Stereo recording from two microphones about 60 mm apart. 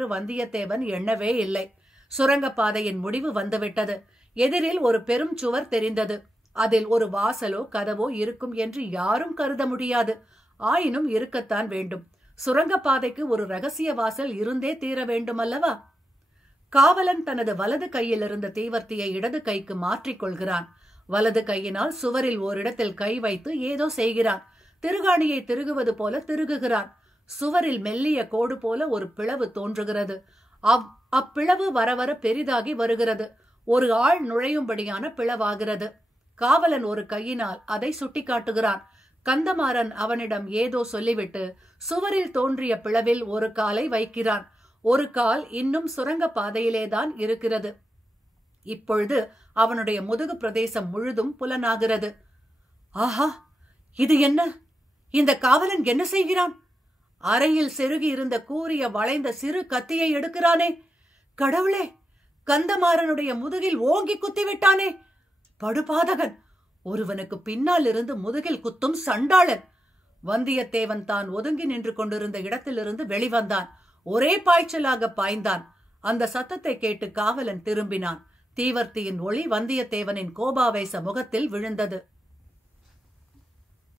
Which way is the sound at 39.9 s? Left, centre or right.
Centre.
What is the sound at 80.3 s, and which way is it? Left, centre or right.
Speech, centre.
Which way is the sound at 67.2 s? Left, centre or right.
Centre.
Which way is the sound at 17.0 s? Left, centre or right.
Centre.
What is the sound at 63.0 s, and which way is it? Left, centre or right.
A woman's voice, centre.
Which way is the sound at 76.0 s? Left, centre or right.
Centre.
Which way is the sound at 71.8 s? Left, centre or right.
Centre.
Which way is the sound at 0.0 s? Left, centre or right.
Centre.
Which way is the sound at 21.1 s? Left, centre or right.
Centre.